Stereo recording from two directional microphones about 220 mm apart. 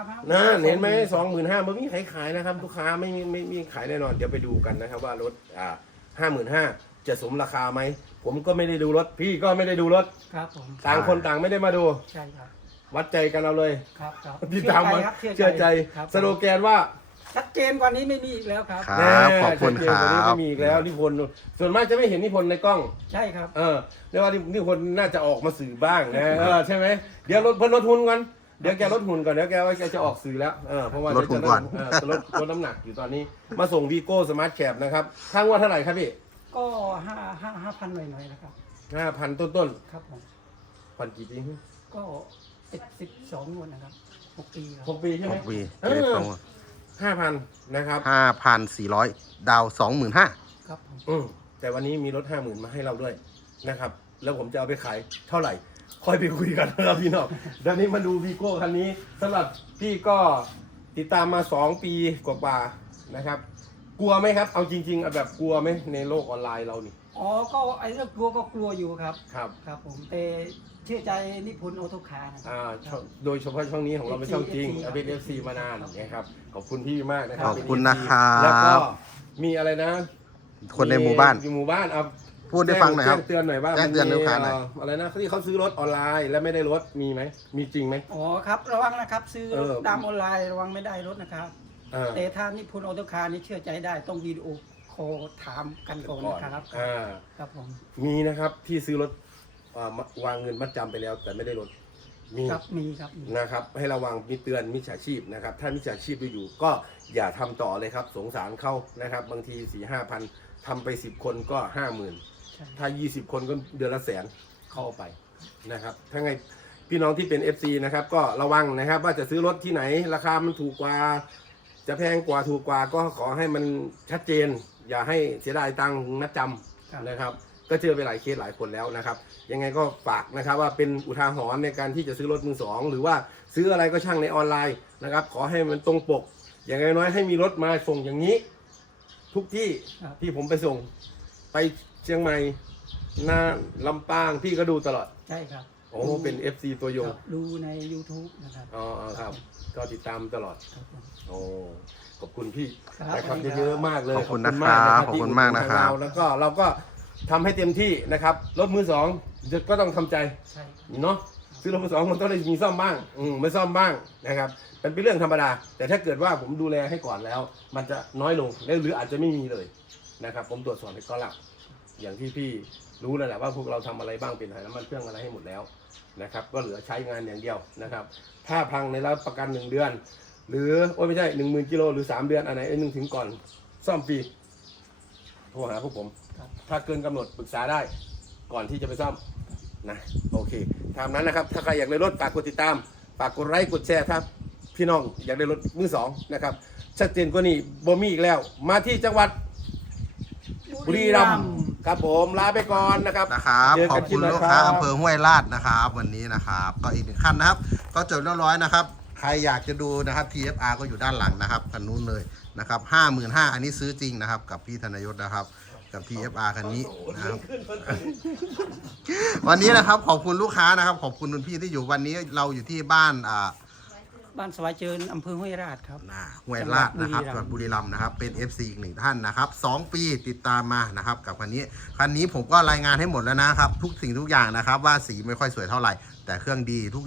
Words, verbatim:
นะเห็นไหมสองหมื่นห้าไม่มีใครขายนะครับลูกค้าไม่ไม่มีขายแน่นอนเดี๋ยวไปดูกันนะครับว่ารถอ่าห้าหมื่นห้าจะสมราคาไหมผมก็ไม่ได้ดูรถพี่ก็ไม่ได้ดูรถครับผมต่างคนต่างไม่ได้มาดูใช่ครับวัดใจกันเอาเลยครับครับที่ตามมาเชื่อใจสโลแกนว่าชัดเจนกว่านี้ไม่มีอีกแล้วครับครับขอบคุณครับไม่มีอีกแล้วนิพนธ์ส่วนมากจะไม่เห็นนิพนธ์ในกล้องใช่ครับเออเรียกว่านิพนธ์น่าจะออกมาสื่อบ้างนะเออใช่ไหมเดี๋ยวรถเพิ่นลดหุ่นก่อนเดี๋ยวแกลดหุ่นก่อนเดี๋ยวแกว่าแกจะออกสื่อแล้วเออเพราะว่าจะลดลดลดน้ำหนักอยู่ตอนนี้มาส่งวีโก้สมาร์ทแคปนะครับค่างวดเท่าไหร่ครับพี่ก็ห้าห้าห้าพันหน่อยๆนะครับห้าพันต้นๆครับผมผ่อนกี่ปีก็เจ็ดสิบสองงวดนะครับหกปีหกปีใช่ไหมหกปีเออห้าพันนะครับห้าพันสี่ร้อยดาวสองหมื่นห้าครับอืมแต่วันนี้มีรถห้าหมื่นมาให้เราด้วยนะครับแล้วผมจะเอาไปขายเท่าไหร่ค่อยไปคุยกันนะครับพี่น้องเดี๋ยวนี้มาดูวีโก้คันนี้สำหรับพี่ก็ติดตามมาสองปีกว่าๆนะครับกลัวไหมครับเอาจริงๆแบบกลัวไหมในโลกออนไลน์เรานี่อ๋อก็ไอ้เรื่องกลัวก็กลัวอยู่ครับครับครับผมแต่เชื่อใจนิพนธ์ออโต้คาร์อ่าโดยเฉพาะช่องนี้ของเราเป็นช่องจริงเป็น เอฟ ซี มานานนะครับขอบคุณพี่มากนะครับขอบคุณนะครับแล้วก็มีอะไรนะคนในหมู่บ้านหมู่บ้านเอาพูดได้ฟังหน่อยครับแจ้งเตือนหน่อยว่าแจ้งเตือนลูกค้าหน่อยอะไรนะที่เขาซื้อรถออนไลน์แล้วไม่ได้รถมีไหมมีจริงไหมอ๋อครับระวังนะครับซื้อตามออนไลน์ระวังไม่ได้รถนะครับแต่ถ้านิพนธ์ออโต้คาร์นี่เชื่อใจได้ต้องวิดีโอคอลถามกันก่อนนะครับอ่าครับผมมีนะครับที่ซื้อรถวางเงินมัดจำไปแล้วแต่ไม่ได้รถมีครับมีครับนะครับให้ระวังมีเตือนมิจฉาชีพนะครับถ้ามิจฉาชีพอยู่ก็อย่าทำต่อเลยครับสงสารเขานะครับบางทีสี่ห้าพันทำไปสิบคนก็ห้าหมื่นถ้ายี่สิบคนก็เดือนละแสนเข้าไปนะครับถ้าไงพี่น้องที่เป็น เอฟ ซี นะครับก็ระวังนะครับว่าจะซื้อรถที่ไหนราคามันถูกกว่าจะแพงกว่าถูกกว่าก็ขอให้มันชัดเจนอย่าให้เสียดายตังค์มัดจำนะครับก็เจอไปหลายเคสหลายคนแล้วนะครับยังไงก็ฝากนะครับว่าเป็นอุทาหรณ์ในการที่จะซื้อรถมือสองหรือว่าซื้ออะไรก็ช่างในออนไลน์นะครับขอให้มันตรงปกอย่างน้อยให้มีรถมาส่งอย่างนี้ทุกที่ที่ผมไปส่งไปเชียงใหม่น่านลำปางพี่ก็ดูตลอดใช่ครับโอ้เป็น เอฟ ซี ตัวยงดูใน ยูทูบ นะครับอ๋อครับก็ติดตามตลอดโอ้ขอบคุณพี่นะครับเยอะมากเลยขอบคุณนะครับขอบคุณมากนะครับแล้วก็เราก็ทำให้เต็มที่นะครับรถมือสองก็ต้องทำใจเนาะซื้อรถมือสองมันต้องได้มีซ่อมบ้างอืมไม่ซ่อมบ้างนะครับเป็นเป็นเรื่องธรรมดาแต่ถ้าเกิดว่าผมดูแลให้ก่อนแล้วมันจะน้อยลงหรืออาจจะไม่มีเลยนะครับผมตรวจสอบให้ก็หลักอย่างที่พี่รู้แล้วแหละว่าพวกเราทำอะไรบ้างเป็นถ่ายน้ำมันเครื่องอะไรให้หมดแล้วนะครับก็เหลือใช้งานอย่างเดียวนะครับถ้าพังในรับประกันหนึ่งเดือนหรือโอ้ไม่ใช่หนึ่งหมื่นกิโลหรือสามเดือนอันไหนไอ้หนึ่งถึงก่อนซ่อมฟรีโทรหาพวกผมถ้าเกินกำหนดปรึกษาได้ก่อนที่จะไปซ่อมนะโอเคตามนั้นนะครับถ้าใครอยากได้รถฝากกดติดตามฝากกดไลค์กดแชร์ครับพี่น้องอยากได้รถมือสองนะครับชัดเจนกว่านี้บ่มีอีกแล้วมาที่จังหวัดบุรีรัมย์ครับผมลาไปก่อนนะครับนะครับขอบคุณลูกค้าอำเภอห้วยลาดนะครับวันนี้นะครับก็อีกหนึ่งขั้นนะครับก็จบเรียบร้อยนะครับใครอยากจะดูนะครับ ที เอฟ อาร์ ก็อยู่ด้านหลังนะครับคันนู้นเลยนะครับห้าหมื่นห้าอันนี้ซื้อจริงนะครับกับพี่ธนยศนะครับกับ ที เอฟ อาร์ คันนี้นะครับวันนี้นะครับขอบคุณลูกค้านะครับขอบคุณคุณพี่ที่อยู่วันนี้เราอยู่ที่บ้านอ่าบ้านสวายเจริญอำเภอห้วยราชครับห้วยราชนะครับจังหวัดบุรีรัมย์นะครับเป็น เอฟ ซี อีกหนึ่งท่านนะครับสองปีติดตามมานะครับกับคันนี้คันนี้ผมก็รายงานให้หมดแล้วนะครับทุกสิ่งทุกอย่างนะครับว่าสีไม่ค่อยสวยเท่าไหร่แต่เครื่องดีทุก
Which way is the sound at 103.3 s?
10° left (ahead or behind).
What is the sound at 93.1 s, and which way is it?
Speech, 5° right (ahead or behind).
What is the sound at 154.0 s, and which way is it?
Speech, 10° left (ahead or behind).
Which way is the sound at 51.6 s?
10° left (ahead or behind).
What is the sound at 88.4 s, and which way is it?
Speech, centre (ahead or behind).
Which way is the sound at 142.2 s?
5° left (ahead or behind).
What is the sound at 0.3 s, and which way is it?
Speech, 15° left (ahead or behind).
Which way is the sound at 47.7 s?
10° left (ahead or behind).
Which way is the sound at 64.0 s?
15° left (ahead or behind).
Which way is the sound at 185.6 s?
5° left (ahead or behind).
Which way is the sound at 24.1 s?
15° left (ahead or behind).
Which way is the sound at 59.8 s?
10° left (ahead or behind).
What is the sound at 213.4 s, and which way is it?
Speech, centre (ahead or behind).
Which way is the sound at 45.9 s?
10° left (ahead or behind).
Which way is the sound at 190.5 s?
15° left (ahead or behind).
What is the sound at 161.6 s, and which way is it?
Speech, 10° left (ahead or behind).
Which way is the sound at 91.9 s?
15° left (ahead or behind).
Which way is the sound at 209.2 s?
10° left (ahead or behind).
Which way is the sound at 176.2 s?
5° left (ahead or behind).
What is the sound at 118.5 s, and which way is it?
Speech, 10° left (ahead or behind).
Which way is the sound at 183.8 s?
10° left (ahead or behind).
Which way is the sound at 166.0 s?
15° left (ahead or behind).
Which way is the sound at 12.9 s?
10° left (ahead or behind).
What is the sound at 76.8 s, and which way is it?
A man's voice, 10° left (ahead or behind).